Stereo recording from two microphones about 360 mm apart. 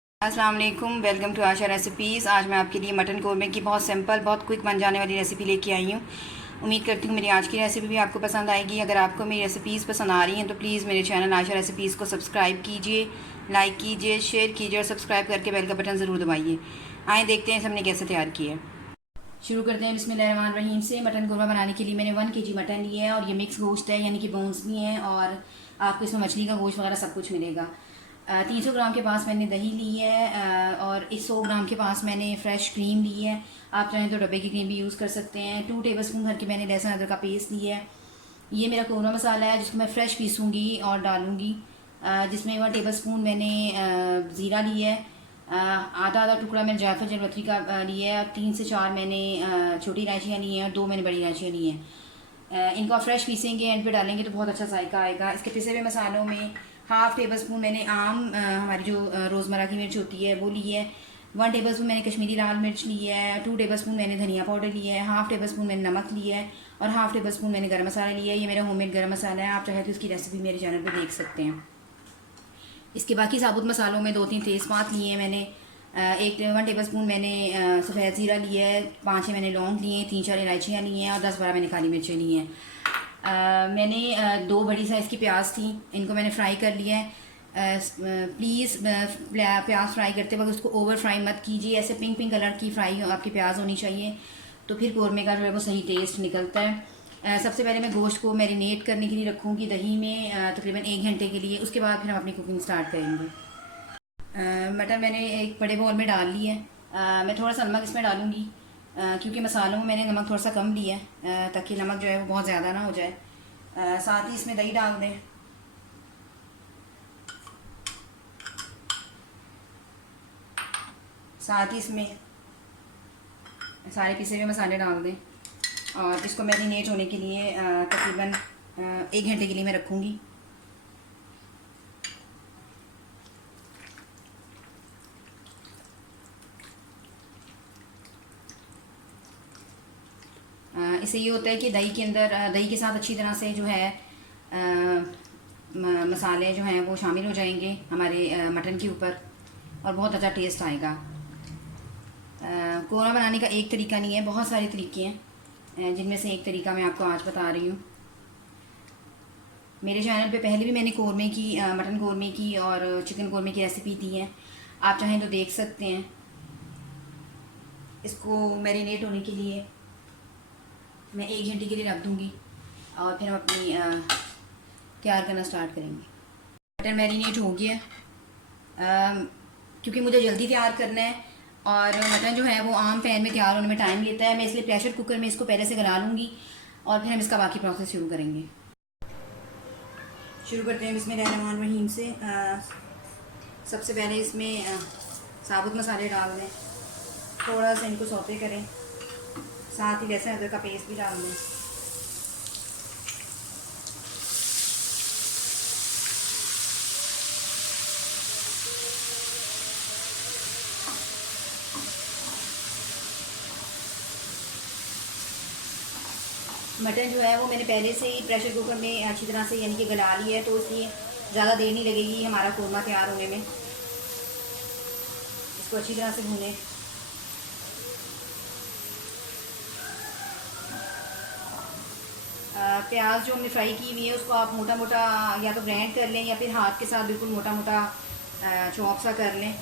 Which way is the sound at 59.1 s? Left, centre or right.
Centre.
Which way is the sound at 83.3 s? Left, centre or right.
Centre.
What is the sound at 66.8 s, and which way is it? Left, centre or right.
A woman's voice, centre.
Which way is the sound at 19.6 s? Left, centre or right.
Centre.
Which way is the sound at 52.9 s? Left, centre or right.
Centre.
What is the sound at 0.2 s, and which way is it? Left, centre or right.
A woman's voice, centre.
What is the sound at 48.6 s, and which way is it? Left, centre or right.
Speech, centre.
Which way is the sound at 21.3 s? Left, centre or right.
Centre.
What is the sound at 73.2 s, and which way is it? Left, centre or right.
Speech, right.